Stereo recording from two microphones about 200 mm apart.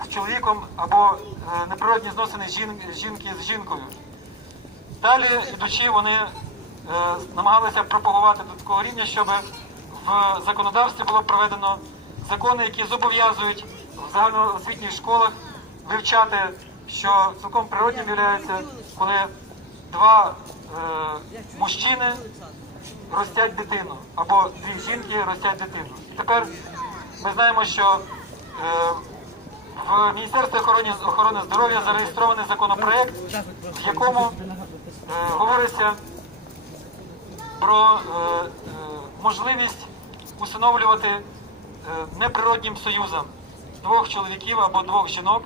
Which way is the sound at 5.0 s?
20° right (ahead or behind).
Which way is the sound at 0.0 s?
15° right (ahead or behind).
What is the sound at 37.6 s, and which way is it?
A man's voice, 25° right (ahead or behind).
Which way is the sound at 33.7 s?
20° right (ahead or behind).